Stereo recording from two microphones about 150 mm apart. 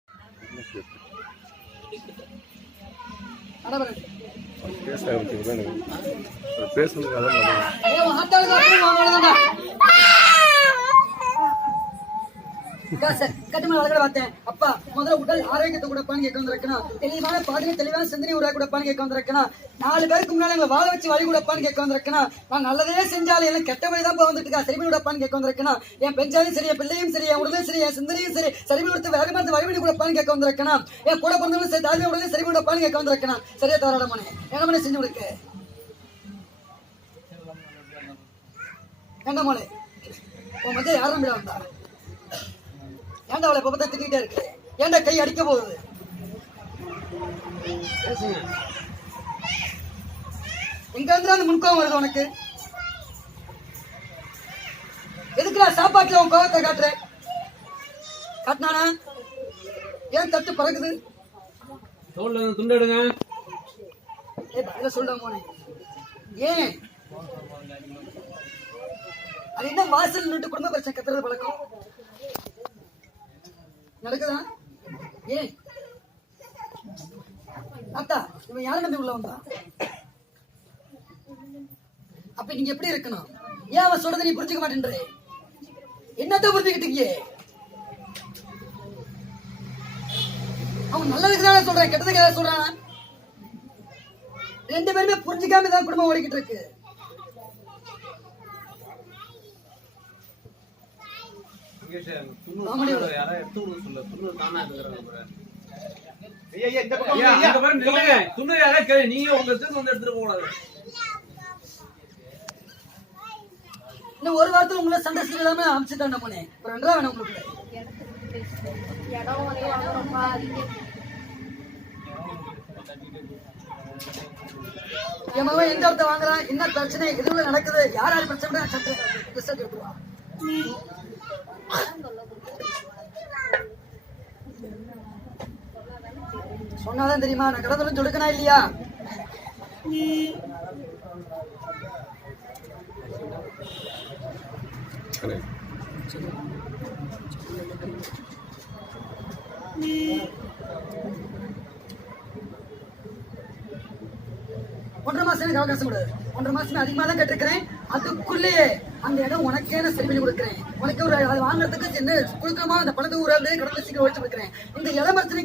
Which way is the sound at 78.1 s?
5° left (ahead or behind).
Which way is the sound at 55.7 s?
5° left (ahead or behind).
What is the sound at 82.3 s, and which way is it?
A woman's voice, 5° left (ahead or behind).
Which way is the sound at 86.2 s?
10° left (ahead or behind).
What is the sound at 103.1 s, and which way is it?
Speech, 90° right.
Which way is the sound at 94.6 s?
5° left (ahead or behind).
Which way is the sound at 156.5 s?
10° left (ahead or behind).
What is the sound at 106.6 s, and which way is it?
A man's voice, 70° right (ahead or behind).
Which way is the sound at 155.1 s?
10° left (ahead or behind).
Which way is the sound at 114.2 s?
5° left (ahead or behind).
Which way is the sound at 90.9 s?
5° left (ahead or behind).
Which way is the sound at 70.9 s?
15° left (ahead or behind).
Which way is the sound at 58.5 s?
Centre (ahead or behind).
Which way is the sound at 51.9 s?
20° left (ahead or behind).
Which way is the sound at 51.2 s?
Centre (ahead or behind).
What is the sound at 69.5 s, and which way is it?
Speech, 10° left (ahead or behind).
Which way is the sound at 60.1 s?
5° left (ahead or behind).